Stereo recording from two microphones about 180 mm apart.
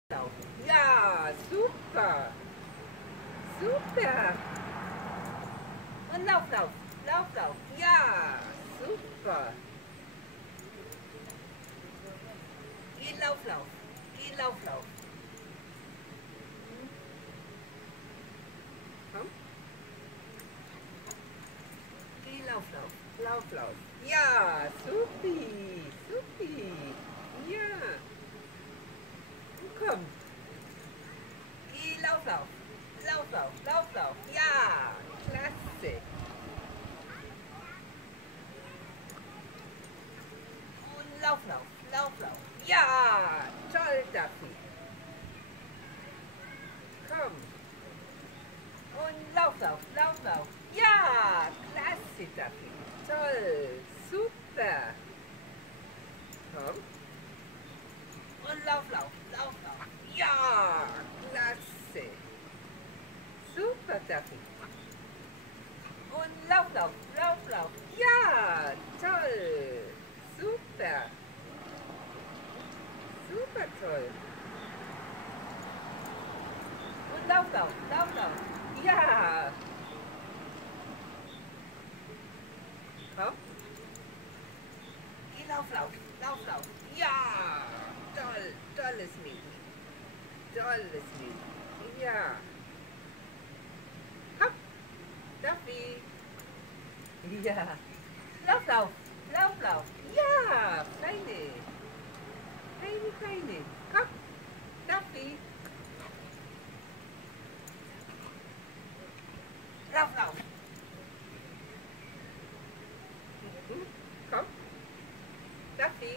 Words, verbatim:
Ja, super. Super. Und lauf, lauf. Lauf, lauf. Ja, super. Geh, lauf, lauf. Geh, lauf, lauf. Komm. Geh, lauf, lauf. Lauf, lauf. Ja, supi. Supi. Ja. Und komm. Geh, lauf, lauf. Lauf, lauf. Lauf, lauf. Ja, klasse. Und lauf, lauf. Lauf, lauf. Ja, toll, Duffy. Komm. Und lauf, lauf, lauf, lauf. Ja, klasse, Duffy. Toll, super. Komm. Und lauf, lauf, lauf, lauf. Ja, klasse. Super, Duffy. Und lauf, lauf, lauf, lauf. Ja, toll. Super. Super toll. Und lauf, lauf, lauf, lauf. Ja. Komm. Geh, lauf, lauf, lauf, lauf. Ja. Toll, tolles Mädchen. Tolles Mädchen. Ja. Hopp. Duffy. Ja. Lauf, lauf, lauf, lauf. Ja, feine. Feine, feine. Komm. Duffy. Lauf, lauf. Mhm. Komm. Duffy.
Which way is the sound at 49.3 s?
60° left (ahead or behind).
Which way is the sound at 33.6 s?
60° left (ahead or behind).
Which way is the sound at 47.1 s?
60° left (ahead or behind).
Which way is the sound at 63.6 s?
60° left (ahead or behind).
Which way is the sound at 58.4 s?
60° left (ahead or behind).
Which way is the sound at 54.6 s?
60° left (ahead or behind).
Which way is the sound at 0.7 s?
60° left (ahead or behind).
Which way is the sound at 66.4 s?
60° left (ahead or behind).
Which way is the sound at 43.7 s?
60° left (ahead or behind).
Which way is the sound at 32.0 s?
60° left (ahead or behind).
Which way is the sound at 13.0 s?
60° left (ahead or behind).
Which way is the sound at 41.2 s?
60° left (ahead or behind).